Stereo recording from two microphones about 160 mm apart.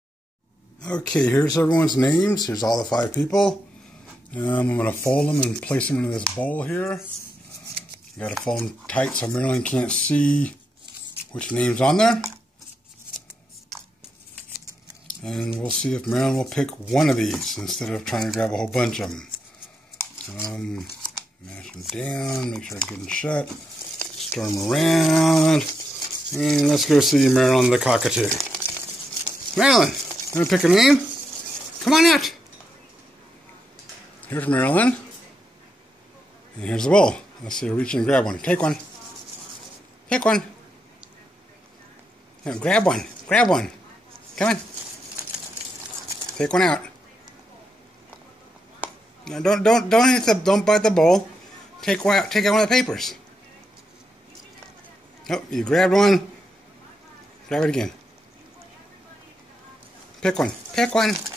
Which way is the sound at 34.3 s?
10° left (ahead or behind).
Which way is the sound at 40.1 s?
5° left (ahead or behind).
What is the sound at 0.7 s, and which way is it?
Speech, 5° left (ahead or behind).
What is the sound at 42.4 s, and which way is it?
A man's voice, 5° left (ahead or behind).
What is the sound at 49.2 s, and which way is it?
A man's voice, 5° left (ahead or behind).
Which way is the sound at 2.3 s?
25° left (ahead or behind).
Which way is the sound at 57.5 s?
5° left (ahead or behind).